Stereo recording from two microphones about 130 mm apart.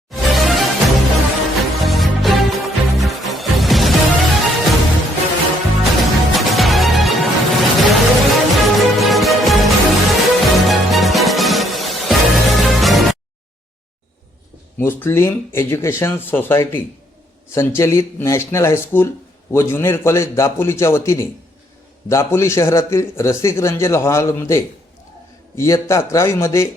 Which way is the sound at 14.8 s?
15° left (ahead or behind).